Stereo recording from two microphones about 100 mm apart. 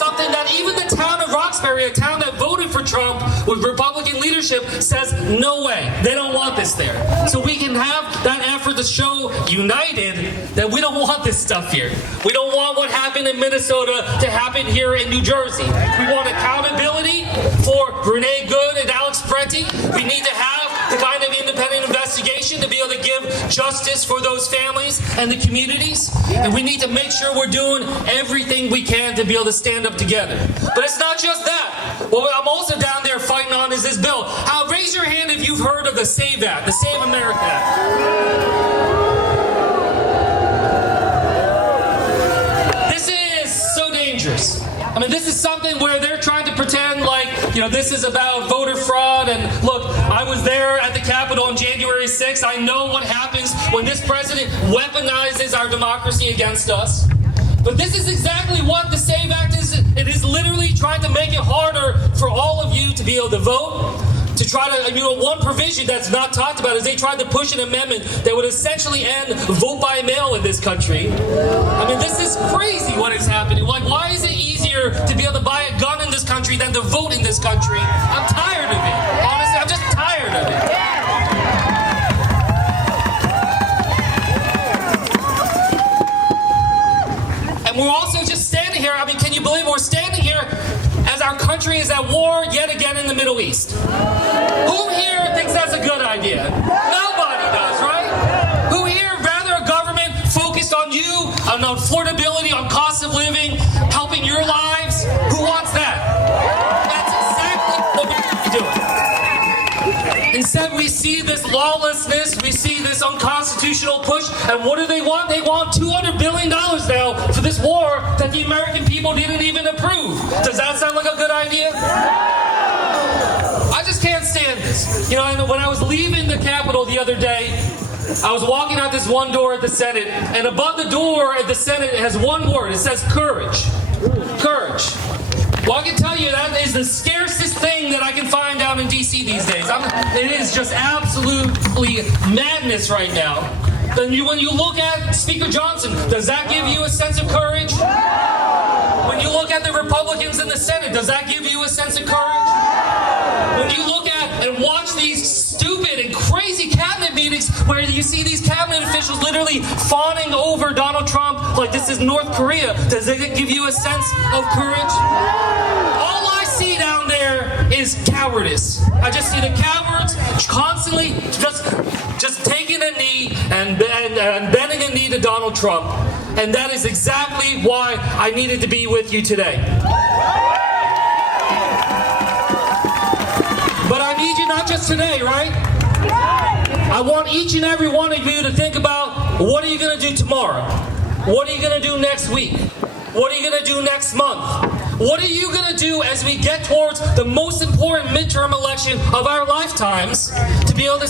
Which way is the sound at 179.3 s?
25° right (ahead or behind).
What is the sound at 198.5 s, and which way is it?
A man's voice, centre (ahead or behind).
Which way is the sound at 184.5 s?
35° right (ahead or behind).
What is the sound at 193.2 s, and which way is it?
A man's voice, 25° right (ahead or behind).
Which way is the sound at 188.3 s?
25° right (ahead or behind).